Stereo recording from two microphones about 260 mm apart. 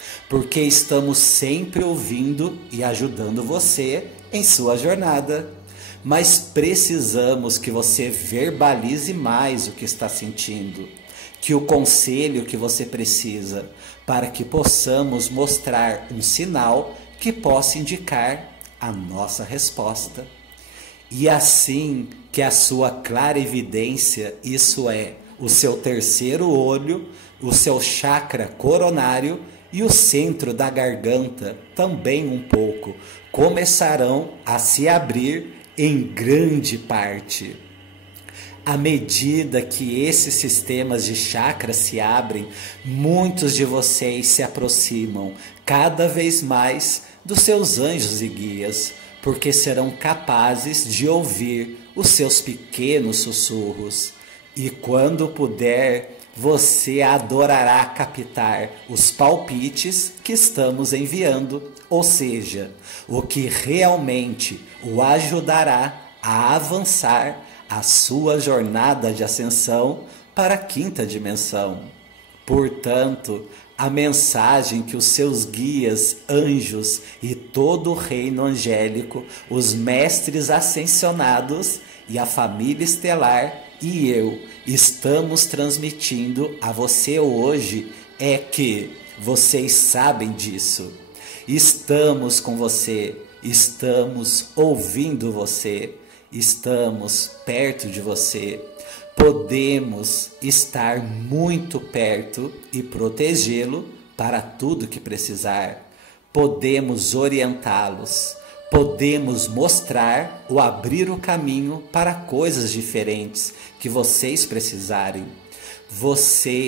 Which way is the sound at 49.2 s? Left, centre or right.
Right.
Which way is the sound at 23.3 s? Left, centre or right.
Right.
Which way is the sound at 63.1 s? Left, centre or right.
Right.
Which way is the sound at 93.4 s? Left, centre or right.
Right.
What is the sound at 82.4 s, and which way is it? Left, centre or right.
Speech, right.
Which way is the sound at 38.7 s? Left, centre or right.
Right.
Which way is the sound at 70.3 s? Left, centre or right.
Right.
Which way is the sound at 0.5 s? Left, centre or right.
Right.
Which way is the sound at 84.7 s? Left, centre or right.
Right.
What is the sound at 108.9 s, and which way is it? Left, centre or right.
Speech, right.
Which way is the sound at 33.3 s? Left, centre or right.
Right.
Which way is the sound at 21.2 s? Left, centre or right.
Right.